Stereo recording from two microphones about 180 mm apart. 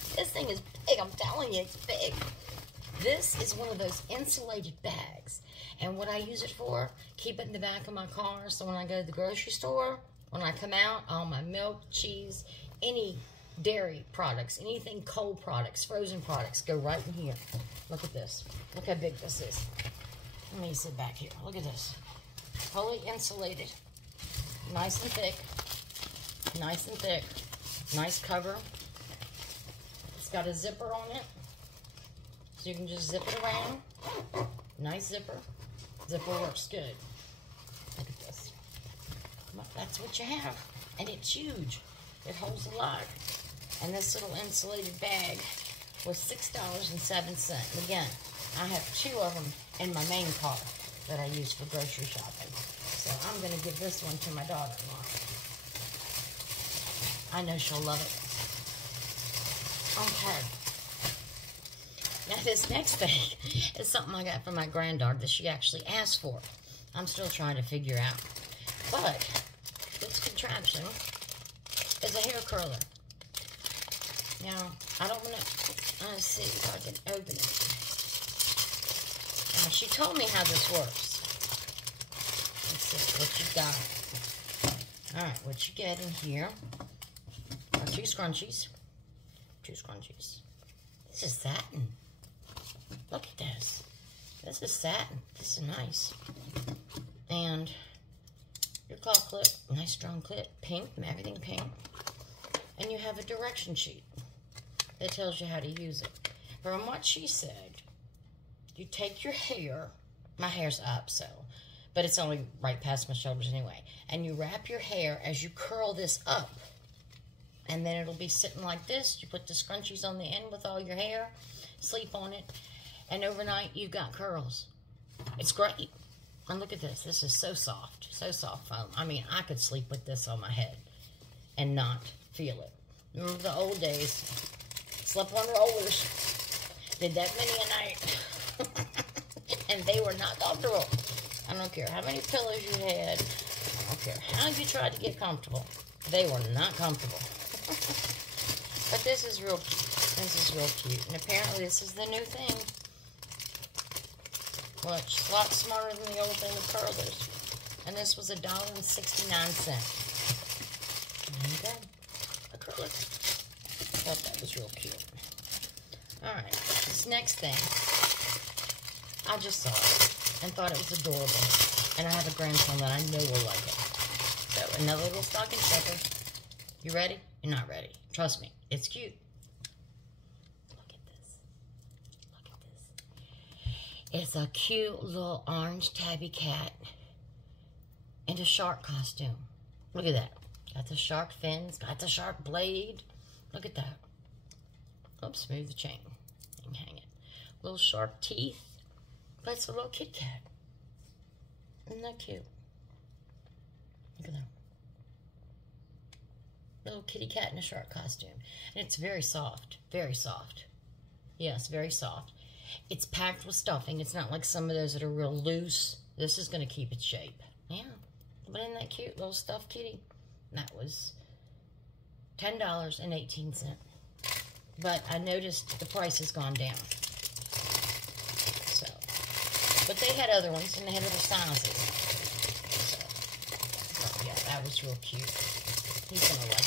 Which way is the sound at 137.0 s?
Centre (ahead or behind).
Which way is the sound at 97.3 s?
5° right (ahead or behind).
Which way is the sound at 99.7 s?
5° right (ahead or behind).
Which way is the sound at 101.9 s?
20° left (ahead or behind).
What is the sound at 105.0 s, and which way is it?
Speech, 5° right (ahead or behind).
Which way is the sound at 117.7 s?
Centre (ahead or behind).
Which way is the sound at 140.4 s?
25° left (ahead or behind).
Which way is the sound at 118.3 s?
5° right (ahead or behind).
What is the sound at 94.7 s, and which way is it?
Speech, 5° right (ahead or behind).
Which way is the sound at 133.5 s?
5° right (ahead or behind).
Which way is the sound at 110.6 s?
5° right (ahead or behind).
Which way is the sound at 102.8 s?
Centre (ahead or behind).